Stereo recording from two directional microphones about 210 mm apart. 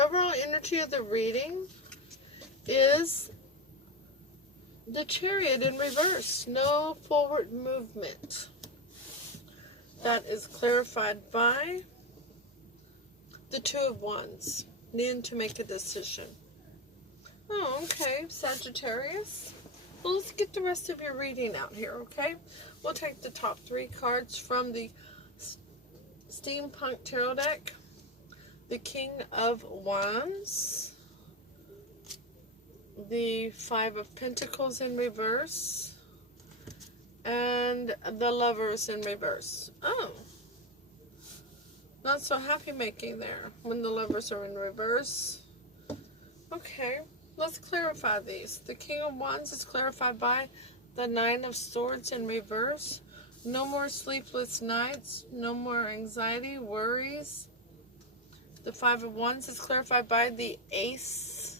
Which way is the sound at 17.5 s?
30° left (ahead or behind).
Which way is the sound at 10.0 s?
25° left (ahead or behind).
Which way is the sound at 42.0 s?
30° left (ahead or behind).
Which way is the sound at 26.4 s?
25° left (ahead or behind).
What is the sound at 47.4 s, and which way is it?
Speech, 30° left (ahead or behind).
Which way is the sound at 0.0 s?
30° left (ahead or behind).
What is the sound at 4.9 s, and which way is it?
Speech, 25° left (ahead or behind).